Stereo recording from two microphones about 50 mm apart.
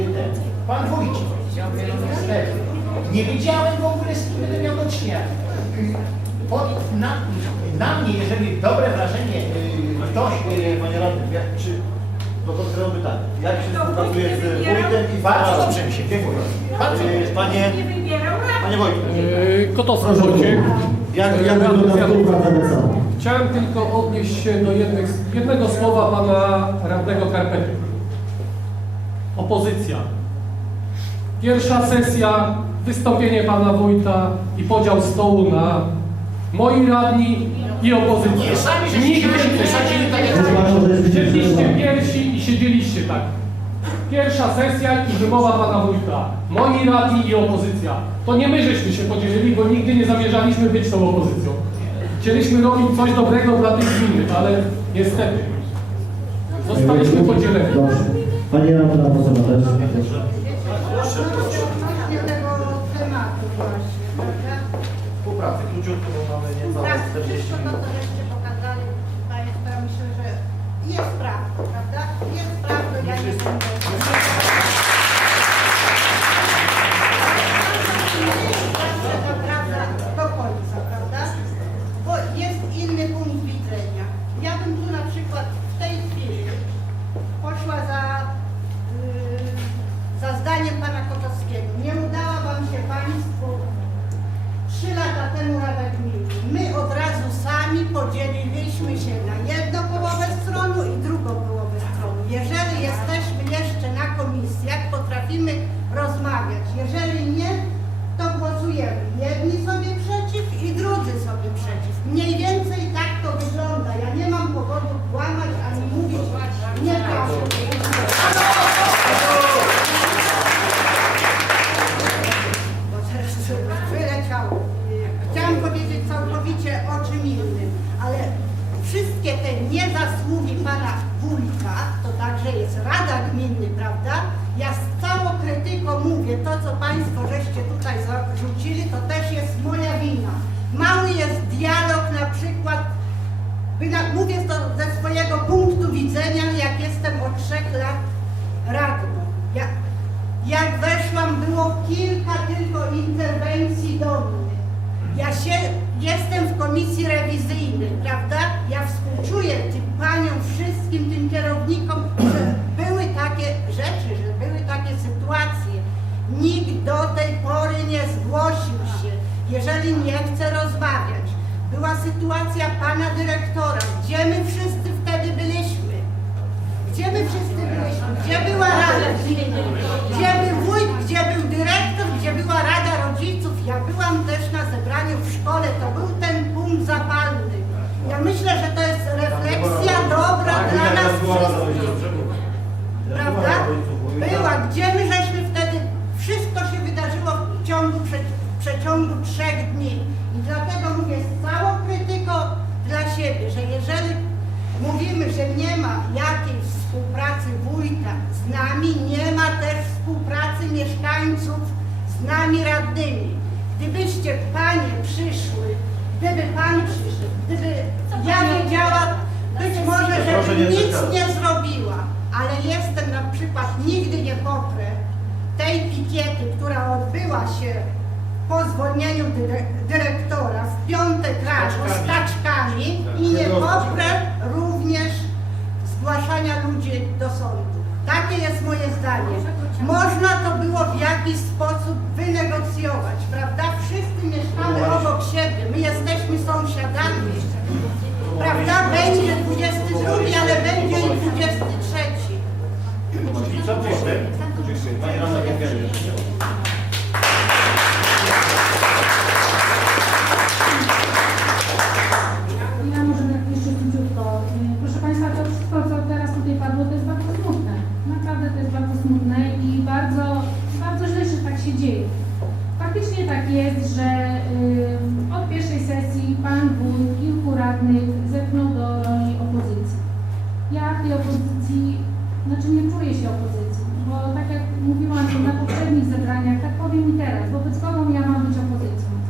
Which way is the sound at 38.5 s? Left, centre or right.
Centre.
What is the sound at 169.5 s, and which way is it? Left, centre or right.
Speech, centre.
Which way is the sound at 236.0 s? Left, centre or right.
Centre.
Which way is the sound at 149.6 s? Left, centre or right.
Centre.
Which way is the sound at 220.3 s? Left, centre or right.
Centre.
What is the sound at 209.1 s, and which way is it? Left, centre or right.
A woman's voice, centre.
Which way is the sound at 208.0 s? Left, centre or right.
Centre.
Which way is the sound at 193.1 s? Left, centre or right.
Centre.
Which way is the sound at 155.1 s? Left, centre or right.
Centre.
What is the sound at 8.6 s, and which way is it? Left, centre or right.
A man's voice, centre.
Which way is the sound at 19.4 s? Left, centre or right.
Left.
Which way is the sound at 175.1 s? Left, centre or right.
Centre.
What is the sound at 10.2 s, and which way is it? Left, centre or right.
A man's voice, centre.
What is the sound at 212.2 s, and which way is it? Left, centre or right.
A woman's voice, centre.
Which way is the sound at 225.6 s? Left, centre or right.
Centre.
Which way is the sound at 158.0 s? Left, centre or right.
Centre.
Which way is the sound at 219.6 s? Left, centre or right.
Centre.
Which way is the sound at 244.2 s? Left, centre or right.
Centre.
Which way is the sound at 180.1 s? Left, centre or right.
Centre.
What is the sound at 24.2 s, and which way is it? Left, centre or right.
A woman's voice, centre.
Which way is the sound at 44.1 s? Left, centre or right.
Centre.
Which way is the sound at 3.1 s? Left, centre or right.
Centre.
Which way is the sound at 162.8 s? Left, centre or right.
Centre.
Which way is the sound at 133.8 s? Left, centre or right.
Centre.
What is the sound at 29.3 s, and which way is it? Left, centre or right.
Speech, centre.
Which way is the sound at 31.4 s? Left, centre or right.
Centre.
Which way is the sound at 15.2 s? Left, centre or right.
Centre.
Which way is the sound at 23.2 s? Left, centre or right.
Centre.